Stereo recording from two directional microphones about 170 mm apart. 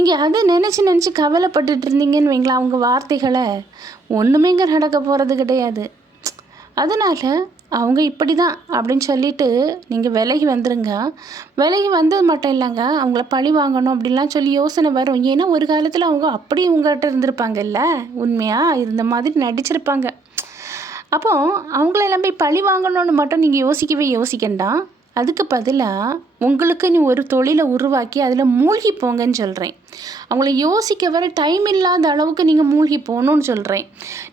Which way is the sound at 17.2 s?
15° right (ahead or behind).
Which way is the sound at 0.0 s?
20° right (ahead or behind).